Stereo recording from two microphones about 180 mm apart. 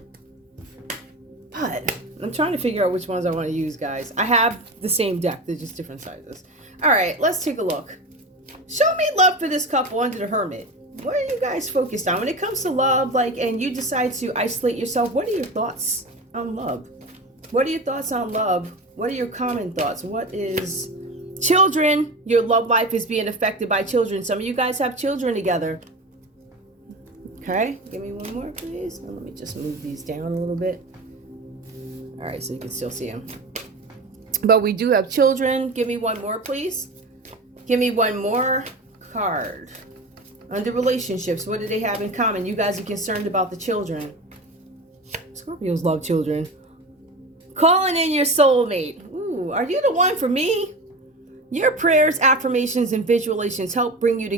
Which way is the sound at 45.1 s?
40° right (ahead or behind).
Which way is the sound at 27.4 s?
45° right (ahead or behind).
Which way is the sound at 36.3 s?
40° right (ahead or behind).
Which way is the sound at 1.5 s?
45° right (ahead or behind).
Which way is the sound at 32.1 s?
35° right (ahead or behind).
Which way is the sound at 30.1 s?
45° right (ahead or behind).